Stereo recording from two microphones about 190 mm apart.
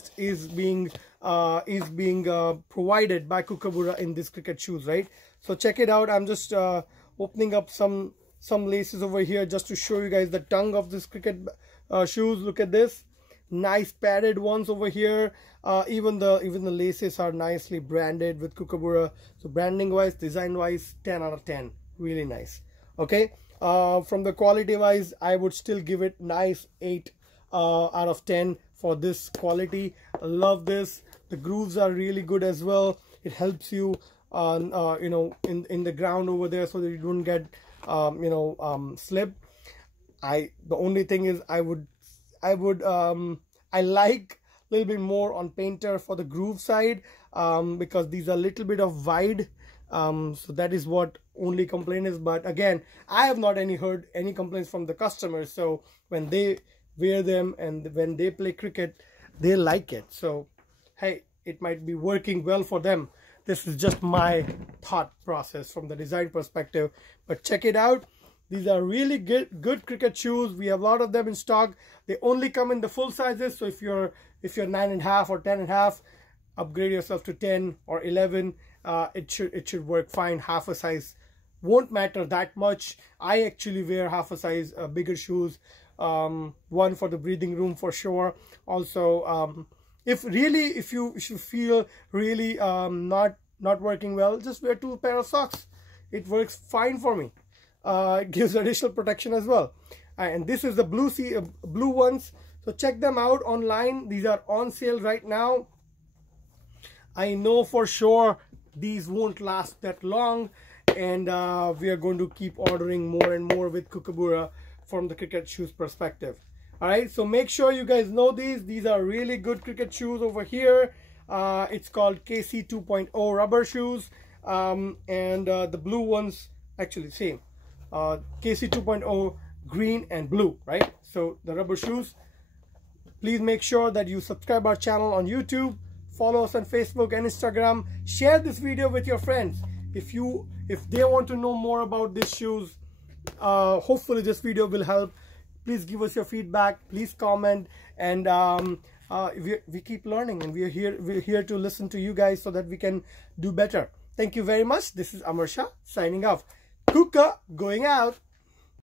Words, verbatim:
is being uh, is being uh, provided by Kookaburra in these cricket shoes, right? So check it out. I'm just uh, opening up some some laces over here just to show you guys the tongue of this cricket uh, shoes. Look at this, nice padded ones over here. Uh, even the even the laces are nicely branded with Kookaburra. So branding wise, design wise, ten out of ten, really nice. Okay, uh, from the quality wise, I would still give it nice eight uh, out of ten for this quality. I love this. The grooves are really good as well. It helps you on uh, you know in in the ground over there so that you don't get um, you know um, slip. I the only thing is I would I would um, I like a little bit more on Painter for the groove side um, because these are a little bit of wide. Um, so that is what only complaint is. But again, I have not any heard any complaints from the customers. So when they wear them and when they play cricket, they like it. So hey, it might be working well for them. This is just my thought process from the design perspective. But check it out. These are really good good cricket shoes. We have a lot of them in stock. They only come in the full sizes. So if you're if you're nine and a half or ten and a half, upgrade yourself to ten or eleven. Uh, it should it should work fine. Half a size won't matter that much. I actually wear half a size uh, bigger shoes. Um, one for the breathing room for sure. Also, um, if really if you if you feel really um, not not working well, just wear two pair of socks. It works fine for me. Uh, it gives additional protection as well. Uh, and this is the blue sea uh, blue ones. So check them out online. These are on sale right now. I know for sure these won't last that long, and uh, we are going to keep ordering more and more with Kookaburra from the cricket shoes perspective. All right, so make sure you guys know these. These are really good cricket shoes over here. Uh, it's called K C two point oh rubber shoes, um, and uh, the blue ones actually same. Uh, K C two point oh green and blue, right? So the rubber shoes. Please make sure that you subscribe our channel on YouTube. Follow us on Facebook and Instagram. Share this video with your friends. If you if they want to know more about these shoes, uh, hopefully this video will help. Please give us your feedback. Please comment, and um, uh, we, we keep learning, and we are here we're here to listen to you guys so that we can do better. Thank you very much. This is Amar Shah signing off. Kuka going out.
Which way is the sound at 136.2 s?
15° left (ahead or behind).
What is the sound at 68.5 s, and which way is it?
Speech, 25° left (ahead or behind).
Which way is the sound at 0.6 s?
15° left (ahead or behind).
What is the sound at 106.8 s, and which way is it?
Speech, 10° left (ahead or behind).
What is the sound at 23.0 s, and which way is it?
A man's voice, 15° left (ahead or behind).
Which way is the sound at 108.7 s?
15° left (ahead or behind).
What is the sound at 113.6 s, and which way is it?
Speech, 15° left (ahead or behind).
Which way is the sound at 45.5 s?
15° left (ahead or behind).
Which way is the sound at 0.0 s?
15° left (ahead or behind).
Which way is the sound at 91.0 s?
15° left (ahead or behind).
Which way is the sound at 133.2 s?
15° left (ahead or behind).